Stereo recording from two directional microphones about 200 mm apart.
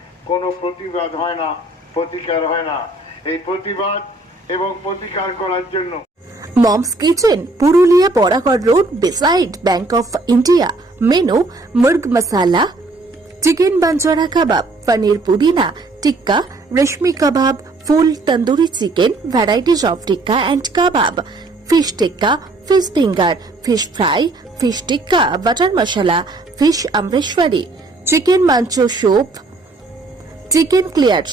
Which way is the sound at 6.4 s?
15° right (ahead or behind).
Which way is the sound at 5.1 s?
25° left (ahead or behind).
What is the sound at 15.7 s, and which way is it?
A woman's voice, 20° right (ahead or behind).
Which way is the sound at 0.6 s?
25° left (ahead or behind).